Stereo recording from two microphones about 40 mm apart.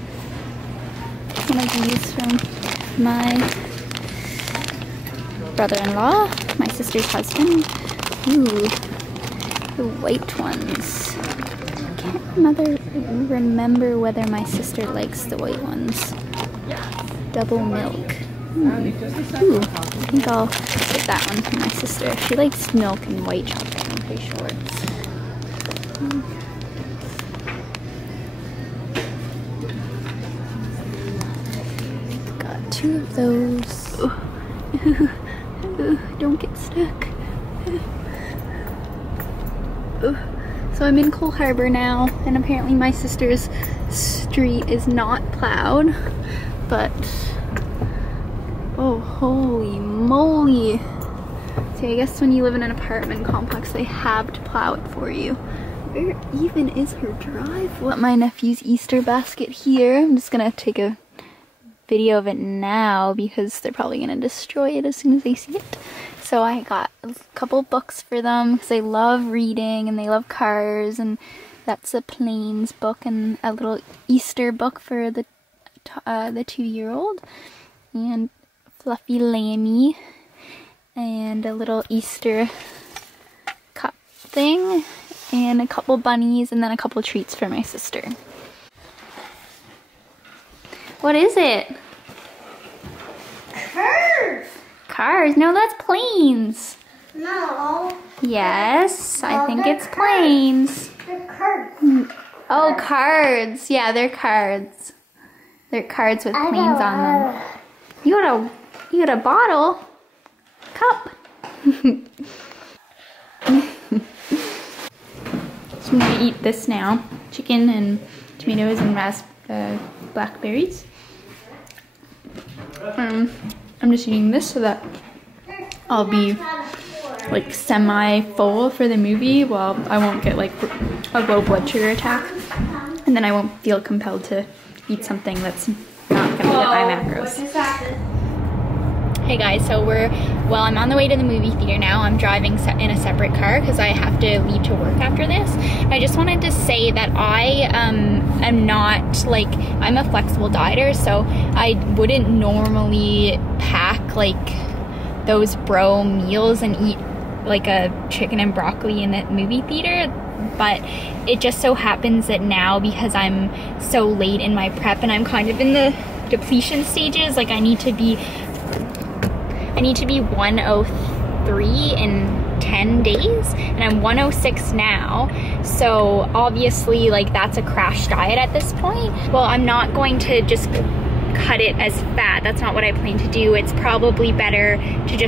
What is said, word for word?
One of these from my brother-in-law, my sister's husband. Ooh, the white ones. I can't remember, remember whether my sister likes the white ones. Double milk. Hmm. Ooh, I think I'll get that one for my sister. She likes milk and white chocolate, I'm pretty sure. Hmm. Got two of those. Ooh. Ooh, don't get stuck. Ooh. So I'm in Cole Harbour now, and apparently my sister's street is not plowed, but oh, holy moly. See, I guess when you live in an apartment complex, they have to plow it for you. Where even is her driveway? My nephew's Easter basket here. I'm just gonna take a video of it now because they're probably gonna destroy it as soon as they see it. So I got a couple books for them because they love reading and they love cars, and that's a planes book and a little Easter book for the uh, the two-year-old, and Fluffy Lammy, and a little Easter cup thing, and a couple bunnies, and then a couple treats for my sister. What is it? Cars. Cars? No, that's planes. No. Yes, no, I think it's cards. Planes. They're cards. Oh, cards. Yeah, they're cards. They're cards with I planes on them. You got a you got a bottle cup. So I'm gonna eat this now. Chicken and tomatoes and ras uh, blackberries. Um, I'm just eating this so that I'll be like semi-full for the movie. Well, I won't get like a low blood sugar attack, and then I won't feel compelled to eat something that's not gonna get my macros. Hey guys, so we're, well, I'm on the way to the movie theater now. I'm driving in a separate car because I have to leave to work after this. I just wanted to say that I um, am not, like, I'm a flexible dieter, so I wouldn't normally pack, like, those bro meals and eat, like, a chicken and broccoli in the movie theater. But it just so happens that now, because I'm so late in my prep and I'm kind of in the depletion stages, like, I need to be I need to be one oh three in ten days, and I'm one oh six now, so obviously, like, that's a crash diet at this point. Well, I'm not going to just cut it as fat. That's not what I plan to do. It's probably better to just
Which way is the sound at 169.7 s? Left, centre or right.
Centre.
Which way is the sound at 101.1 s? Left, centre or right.
Centre.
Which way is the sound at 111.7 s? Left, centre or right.
Centre.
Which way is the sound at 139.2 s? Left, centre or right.
Centre.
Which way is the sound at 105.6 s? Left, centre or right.
Centre.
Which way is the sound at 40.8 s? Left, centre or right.
Centre.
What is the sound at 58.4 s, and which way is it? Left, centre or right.
Speech, centre.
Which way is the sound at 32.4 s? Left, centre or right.
Centre.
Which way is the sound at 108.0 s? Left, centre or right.
Centre.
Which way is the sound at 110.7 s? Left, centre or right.
Centre.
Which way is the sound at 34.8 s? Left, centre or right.
Left.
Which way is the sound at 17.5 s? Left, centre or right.
Centre.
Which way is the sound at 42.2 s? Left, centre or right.
Centre.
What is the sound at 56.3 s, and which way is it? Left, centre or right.
Speech, left.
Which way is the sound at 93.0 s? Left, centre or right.
Centre.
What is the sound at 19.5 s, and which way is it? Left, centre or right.
Speech, centre.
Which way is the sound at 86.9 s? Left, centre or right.
Centre.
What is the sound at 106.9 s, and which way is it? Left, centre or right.
Speech, left.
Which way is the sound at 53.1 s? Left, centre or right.
Left.